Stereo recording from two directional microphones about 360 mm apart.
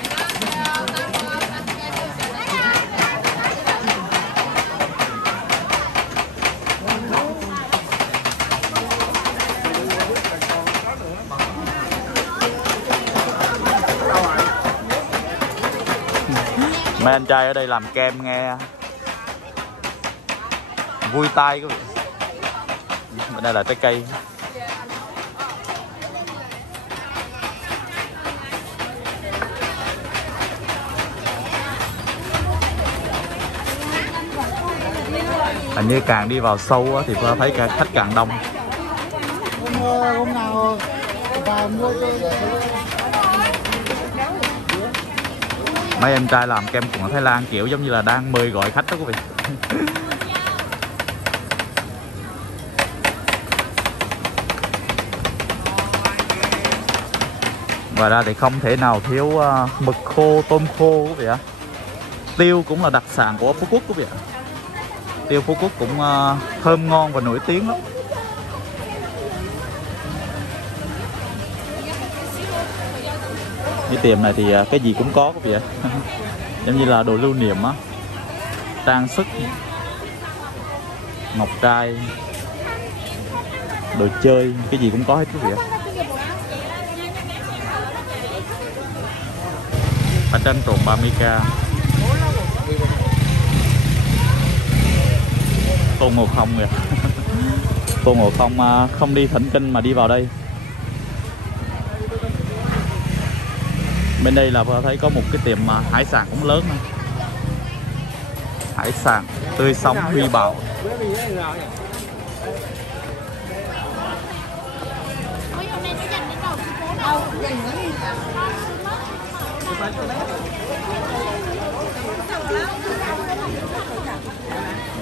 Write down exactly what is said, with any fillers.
Mấy anh trai ở đây làm kem nghe vui tai quý vị. Bên đây là trái cây. Hình như càng đi vào sâu thì thấy khách càng đông. Hôm nào vào mua mấy em trai làm kem cuộn Thái Lan kiểu giống như là đang mời gọi khách đó quý vị. Ngoài ra thì không thể nào thiếu uh, mực khô, tôm khô quý vị ạ. Tiêu cũng là đặc sản của Phú Quốc quý vị ạ. Tiêu Phú Quốc cũng uh, thơm ngon và nổi tiếng lắm. Cái tiệm này thì cái gì cũng có quý vị ạ. Giống như là đồ lưu niệm á, trang sức, ngọc trai, đồ chơi, cái gì cũng có hết quý vị ạ. Bánh tráng trộn ba mươi k, Tôn Ngộ Không kìa. Tôn Ngộ Không không đi thỉnh kinh mà đi vào đây. Bên đây là thấy có một cái tiệm hải sản cũng lớn này. Hải sản tươi sống Huy Bảo.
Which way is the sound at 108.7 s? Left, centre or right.
Centre.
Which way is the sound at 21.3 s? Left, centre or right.
Centre.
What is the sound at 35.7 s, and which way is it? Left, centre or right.
Speech, centre.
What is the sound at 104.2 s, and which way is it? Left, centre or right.
Speech, right.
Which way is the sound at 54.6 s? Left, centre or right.
Centre.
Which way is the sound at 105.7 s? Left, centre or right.
Centre.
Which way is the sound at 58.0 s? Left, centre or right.
Centre.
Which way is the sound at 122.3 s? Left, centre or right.
Centre.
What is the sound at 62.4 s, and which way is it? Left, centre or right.
Speech, centre.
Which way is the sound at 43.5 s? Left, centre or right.
Centre.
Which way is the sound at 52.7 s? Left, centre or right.
Centre.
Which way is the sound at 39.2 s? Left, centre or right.
Centre.